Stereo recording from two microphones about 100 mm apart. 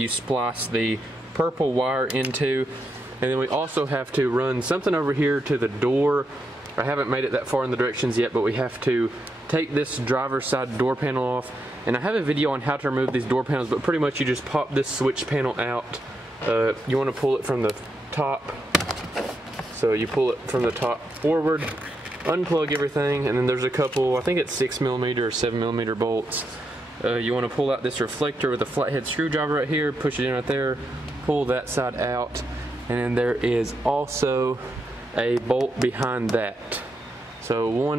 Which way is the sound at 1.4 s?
20° right (ahead or behind).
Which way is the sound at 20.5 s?
15° right (ahead or behind).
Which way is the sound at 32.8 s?
15° right (ahead or behind).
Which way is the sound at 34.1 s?
30° right (ahead or behind).